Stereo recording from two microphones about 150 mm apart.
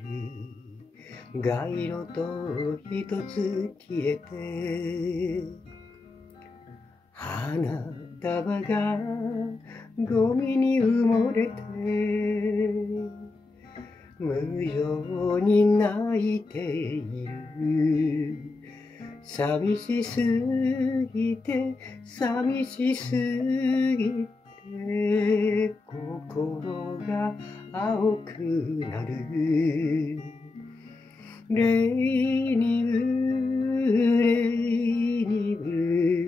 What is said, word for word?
街路灯一つ消えて花束がゴミに埋もれて無情に泣いている。寂しすぎて寂しすぎて心が青くなる。レイニブレイニブ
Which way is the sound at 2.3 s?
30° left (ahead or behind).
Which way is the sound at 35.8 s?
10° left (ahead or behind).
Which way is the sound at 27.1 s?
10° left (ahead or behind).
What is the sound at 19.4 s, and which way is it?
Music, 15° left (ahead or behind).